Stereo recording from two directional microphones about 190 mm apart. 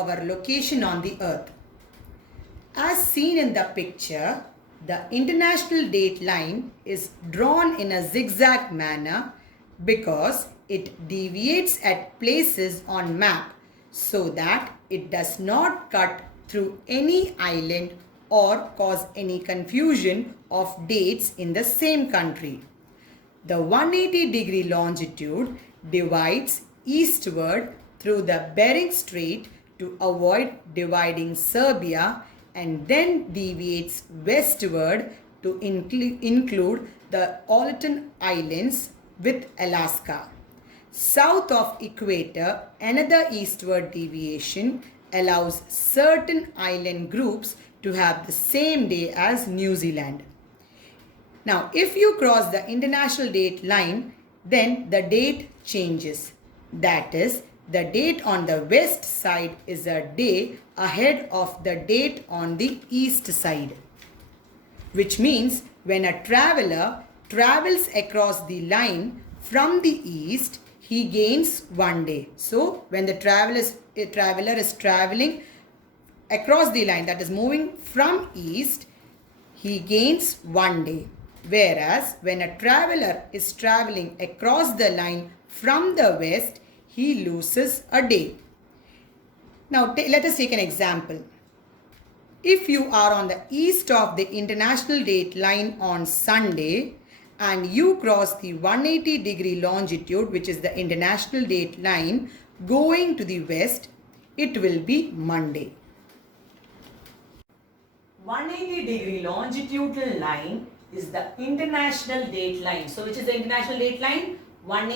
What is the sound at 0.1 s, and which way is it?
A woman's voice, 50° left (ahead or behind).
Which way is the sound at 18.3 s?
50° left (ahead or behind).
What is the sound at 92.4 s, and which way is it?
A woman's voice, 45° left (ahead or behind).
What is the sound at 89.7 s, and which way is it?
A woman's voice, 45° left (ahead or behind).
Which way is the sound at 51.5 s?
45° left (ahead or behind).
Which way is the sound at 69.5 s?
45° left (ahead or behind).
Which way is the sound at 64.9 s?
45° left (ahead or behind).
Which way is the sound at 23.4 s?
45° left (ahead or behind).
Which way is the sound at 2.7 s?
50° left (ahead or behind).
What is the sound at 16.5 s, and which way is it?
A woman's voice, 55° left (ahead or behind).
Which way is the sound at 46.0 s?
50° left (ahead or behind).